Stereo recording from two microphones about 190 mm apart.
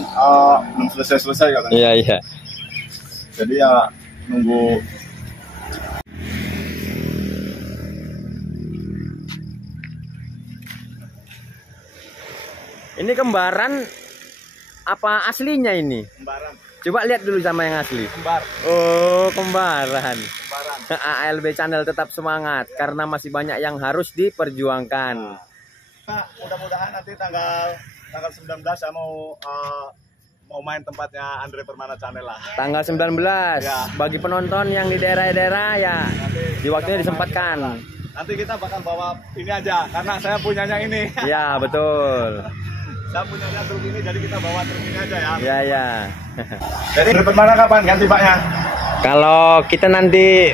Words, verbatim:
uh, belum selesai-selesai katanya. Iya, iya. Jadi ya nunggu. Ini kembaran apa aslinya ini? Kembaran. Coba lihat dulu sama yang asli. Kembar. Oh, kembaran. Kembaran. A L B Channel tetap semangat karena masih banyak yang harus diperjuangkan. Nah, mudah-mudahan nanti tanggal tanggal sembilan belas saya mau uh, mau main tempatnya Andre Permana Channel lah. Tanggal sembilan belas. Ya. Bagi penonton yang di daerah-daerah ya nanti di waktunya disempatkan. Nanti kita bakal bawa ini aja karena saya punyanya ini. Ya, betul. Saya punyanya truk ini, jadi kita bawa truk ini aja ya. Iya, iya. Jadi Andre Permana kapan ganti paknya? Kalau kita nanti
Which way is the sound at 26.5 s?
40° left (ahead or behind).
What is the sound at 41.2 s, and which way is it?
Speech, 15° left (ahead or behind).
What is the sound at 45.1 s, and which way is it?
Speech, 10° left (ahead or behind).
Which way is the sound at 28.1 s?
20° left (ahead or behind).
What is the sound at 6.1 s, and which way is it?
Vehicle, 80° right.